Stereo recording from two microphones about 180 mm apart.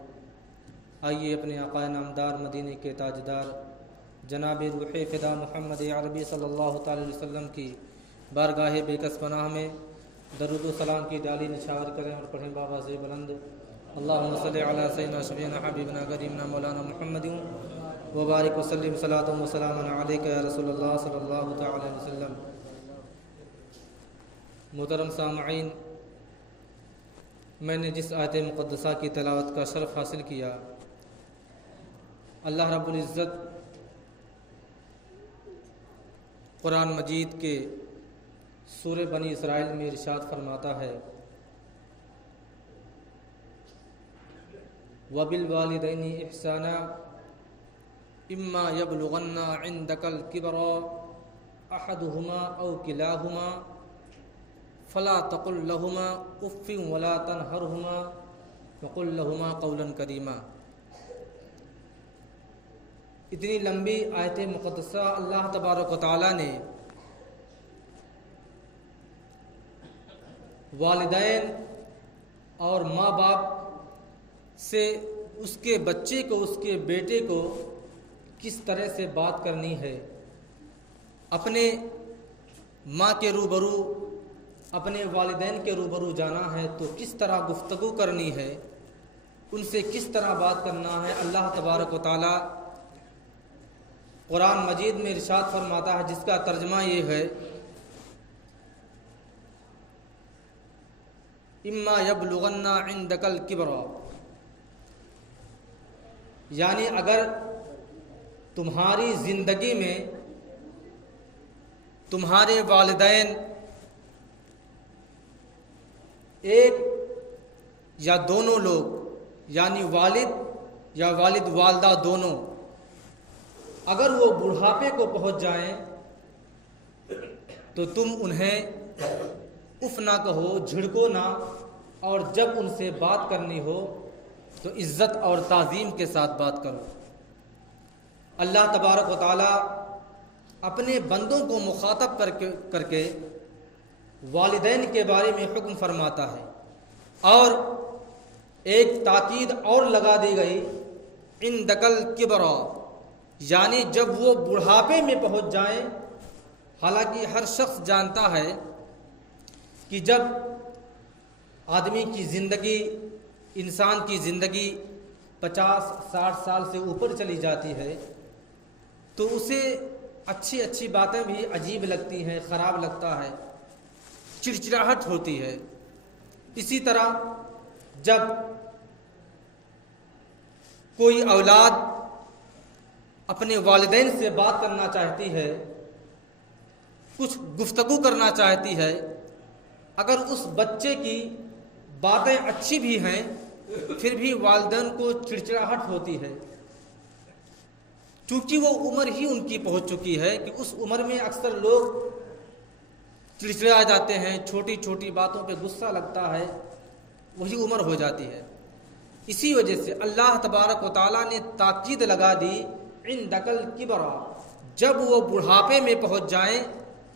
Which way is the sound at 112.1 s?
60° right (ahead or behind).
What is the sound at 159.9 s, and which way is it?
A man's voice, 50° right (ahead or behind).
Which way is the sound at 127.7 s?
55° right (ahead or behind).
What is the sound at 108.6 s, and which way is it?
A man's voice, 50° right (ahead or behind).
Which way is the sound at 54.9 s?
70° right (ahead or behind).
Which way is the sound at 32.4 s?
60° right (ahead or behind).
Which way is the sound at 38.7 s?
55° right (ahead or behind).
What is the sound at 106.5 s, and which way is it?
A man's voice, 55° right (ahead or behind).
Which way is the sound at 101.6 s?
55° right (ahead or behind).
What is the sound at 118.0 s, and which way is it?
A man's voice, 60° right (ahead or behind).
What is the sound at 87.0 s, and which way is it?
A man's voice, 50° right (ahead or behind).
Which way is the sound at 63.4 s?
55° right (ahead or behind).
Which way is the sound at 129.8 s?
60° right (ahead or behind).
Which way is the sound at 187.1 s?
55° right (ahead or behind).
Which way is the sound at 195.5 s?
50° right (ahead or behind).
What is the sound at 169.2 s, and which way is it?
A man's voice, 60° right (ahead or behind).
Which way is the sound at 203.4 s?
60° right (ahead or behind).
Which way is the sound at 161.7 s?
50° right (ahead or behind).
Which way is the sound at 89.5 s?
55° right (ahead or behind).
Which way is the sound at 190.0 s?
50° right (ahead or behind).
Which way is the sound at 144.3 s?
50° right (ahead or behind).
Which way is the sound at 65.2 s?
55° right (ahead or behind).